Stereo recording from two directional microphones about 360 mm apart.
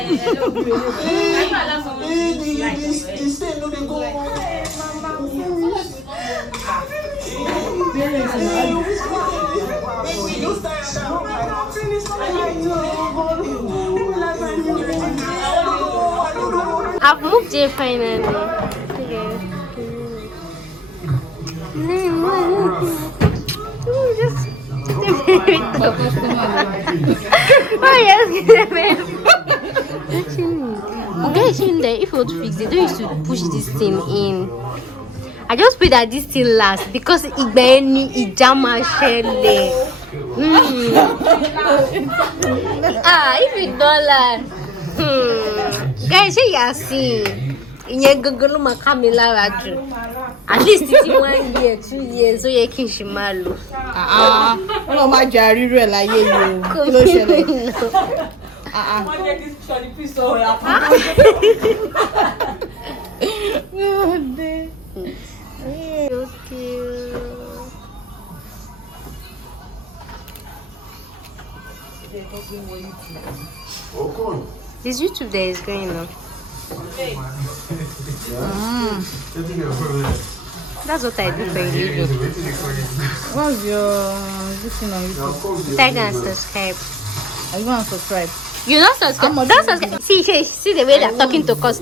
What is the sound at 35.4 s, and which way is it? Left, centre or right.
A woman's voice, centre.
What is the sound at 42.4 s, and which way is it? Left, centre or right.
A woman's voice, centre.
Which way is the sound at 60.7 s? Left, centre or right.
Centre.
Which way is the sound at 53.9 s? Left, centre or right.
Centre.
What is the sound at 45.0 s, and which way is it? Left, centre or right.
Music, centre.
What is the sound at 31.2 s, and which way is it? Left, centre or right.
A woman's voice, centre.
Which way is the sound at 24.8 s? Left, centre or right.
Centre.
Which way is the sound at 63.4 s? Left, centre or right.
Centre.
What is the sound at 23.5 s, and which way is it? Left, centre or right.
Music, centre.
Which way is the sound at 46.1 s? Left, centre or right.
Centre.